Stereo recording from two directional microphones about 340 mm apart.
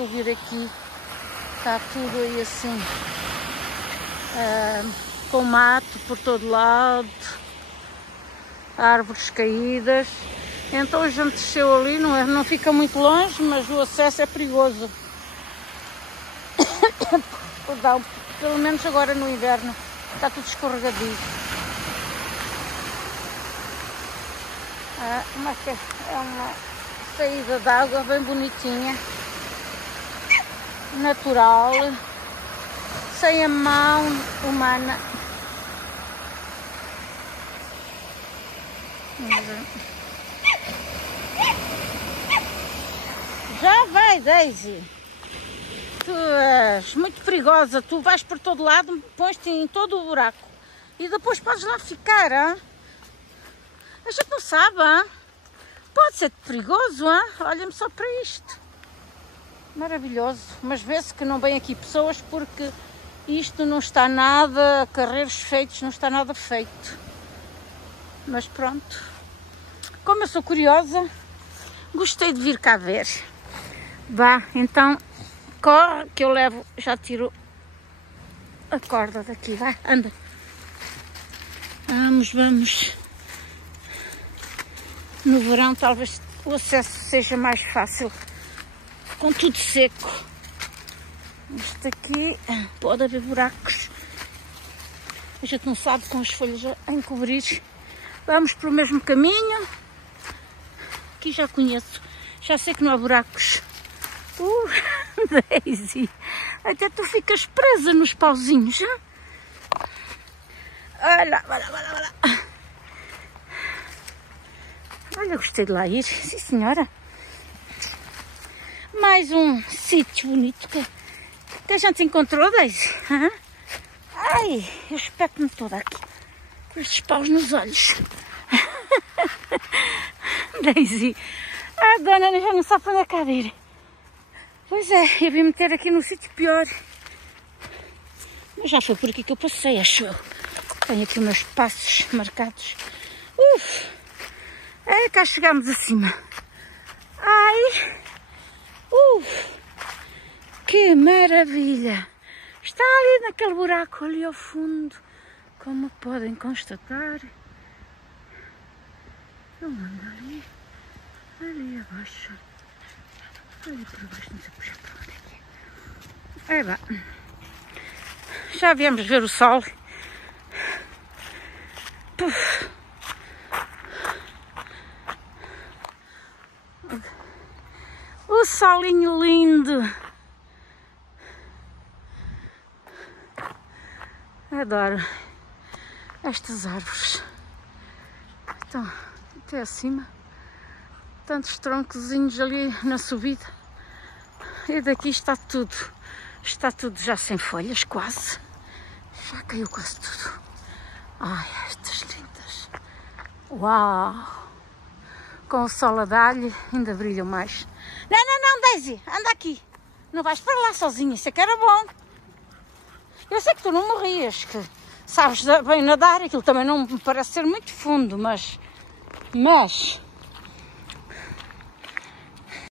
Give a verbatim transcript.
Vou vir aqui, está tudo aí assim, uh, com mato por todo lado, árvores caídas. Então a gente desceu ali, não, é, não fica muito longe, mas o acesso é perigoso. Pelo menos agora no inverno está tudo escorregadiço. Ah, uma, é uma saída de água bem bonitinha, natural, sem a mão humana. Já vai, Daisy. Tu és muito perigosa, tu vais por todo lado, pões-te em todo o buraco e depois podes lá ficar, hein? A gente não sabe, hein? Pode ser perigoso, hein? Olha-me só para isto. Maravilhoso, mas vê-se que não vêm aqui pessoas porque isto não está nada, carreiros feitos, não está nada feito. Mas pronto, como eu sou curiosa, gostei de vir cá ver. Vá, então corre que eu levo, já tiro a corda daqui, vai, anda. Vamos, vamos. No verão talvez o acesso seja mais fácil, com tudo seco. Isto aqui pode haver buracos. A gente não sabe, com as folhas a encobrir. Vamos para o mesmo caminho. Aqui já conheço, já sei que não há buracos. Uh, Daisy, até tu ficas presa nos pauzinhos. Hein? Olha, olha, olha, olha. Olha, gostei de lá ir, sim senhora. Mais um sítio bonito que, que a gente encontrou, Daisy. Hã? Ai, eu espeto-me toda aqui. Estes paus nos olhos. Daisy, a dona já não sabe para onde é cá ir. Pois é, eu vim meter aqui num sítio pior. Mas já foi por aqui que eu passei, acho eu. Tenho aqui meus passos marcados. Uf, é, cá chegámos acima. Ai, uf, que maravilha. Está ali naquele buraco ali ao fundo, como podem constatar. Eu ando ali, ali abaixo. Ali por baixo, não sei puxar para onde é que é. É, vá. Já viemos ver o sol. Puf. O solinho lindo. Adoro estas árvores. Então, até acima. Tantos troncozinhos ali na subida. E daqui está tudo. Está tudo já sem folhas, quase. Já caiu quase tudo. Ai, estas lindas. Uau! Com o sol a dar-lhe, ainda brilham mais. Não, não, não, Daisy, anda aqui. Não vais para lá sozinha, isso é que era bom. Eu sei que tu não morrias, que sabes bem nadar, aquilo também não me parece ser muito fundo, mas... Mas...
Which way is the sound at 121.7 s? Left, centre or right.
Centre.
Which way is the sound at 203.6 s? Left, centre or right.
Centre.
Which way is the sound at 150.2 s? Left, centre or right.
Centre.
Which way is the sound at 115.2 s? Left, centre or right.
Centre.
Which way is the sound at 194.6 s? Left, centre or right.
Centre.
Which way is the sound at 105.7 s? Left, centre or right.
Right.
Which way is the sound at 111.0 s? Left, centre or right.
Centre.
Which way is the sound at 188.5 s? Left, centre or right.
Centre.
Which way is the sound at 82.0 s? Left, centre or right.
Centre.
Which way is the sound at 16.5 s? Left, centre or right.
Centre.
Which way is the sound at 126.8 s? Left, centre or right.
Centre.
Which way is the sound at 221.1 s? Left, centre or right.
Centre.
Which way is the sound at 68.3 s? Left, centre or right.
Centre.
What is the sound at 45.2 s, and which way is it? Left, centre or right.
Boat, centre.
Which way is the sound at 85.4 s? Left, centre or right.
Centre.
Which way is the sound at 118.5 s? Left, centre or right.
Centre.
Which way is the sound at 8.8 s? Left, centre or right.
Centre.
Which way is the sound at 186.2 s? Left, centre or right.
Centre.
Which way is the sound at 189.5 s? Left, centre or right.
Centre.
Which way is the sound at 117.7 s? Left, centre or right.
Centre.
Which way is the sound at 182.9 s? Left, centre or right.
Centre.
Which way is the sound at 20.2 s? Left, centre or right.
Centre.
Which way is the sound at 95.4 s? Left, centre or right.
Centre.